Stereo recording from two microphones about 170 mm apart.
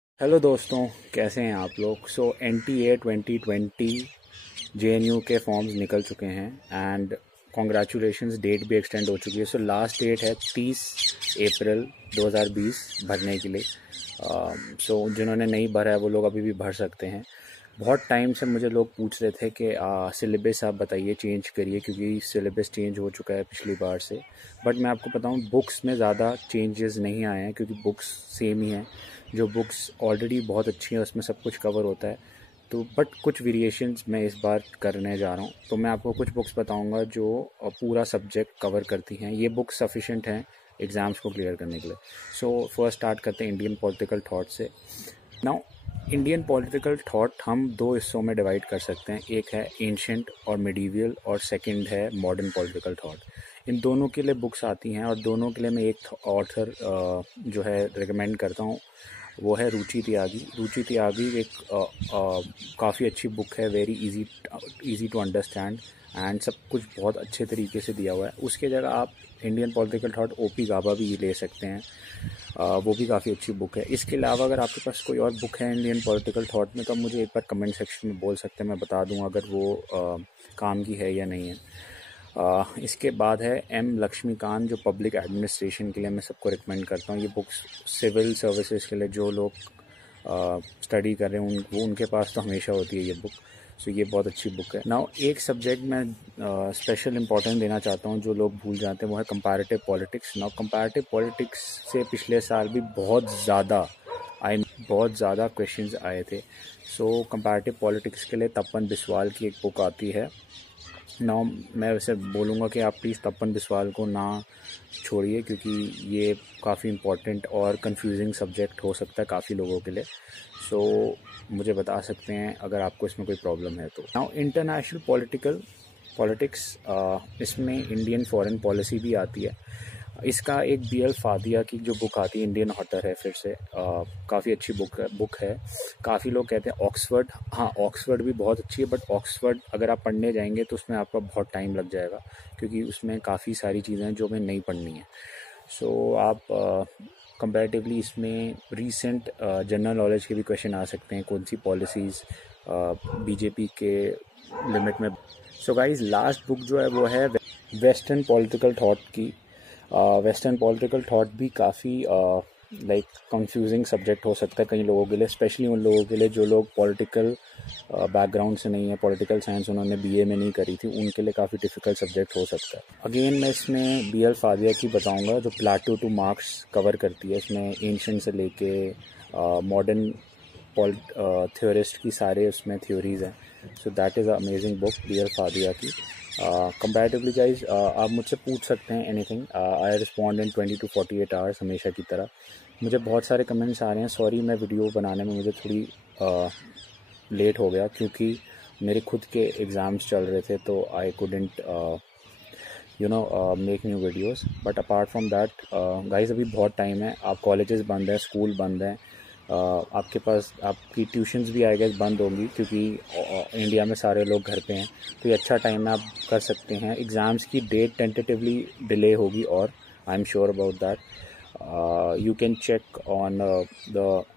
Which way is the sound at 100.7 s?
10° right (ahead or behind).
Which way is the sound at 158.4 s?
45° left (ahead or behind).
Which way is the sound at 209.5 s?
10° right (ahead or behind).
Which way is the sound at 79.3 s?
10° left (ahead or behind).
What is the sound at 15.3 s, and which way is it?
Speech, centre (ahead or behind).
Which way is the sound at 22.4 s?
10° right (ahead or behind).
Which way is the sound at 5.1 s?
5° right (ahead or behind).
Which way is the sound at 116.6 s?
5° right (ahead or behind).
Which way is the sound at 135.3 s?
15° right (ahead or behind).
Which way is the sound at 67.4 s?
Centre (ahead or behind).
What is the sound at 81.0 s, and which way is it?
Speech, centre (ahead or behind).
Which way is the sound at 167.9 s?
25° right (ahead or behind).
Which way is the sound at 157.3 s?
20° right (ahead or behind).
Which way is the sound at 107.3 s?
5° right (ahead or behind).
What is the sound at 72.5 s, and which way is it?
Speech, 5° left (ahead or behind).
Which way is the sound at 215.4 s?
15° right (ahead or behind).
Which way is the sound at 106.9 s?
10° left (ahead or behind).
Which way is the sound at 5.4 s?
10° left (ahead or behind).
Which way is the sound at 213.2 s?
35° left (ahead or behind).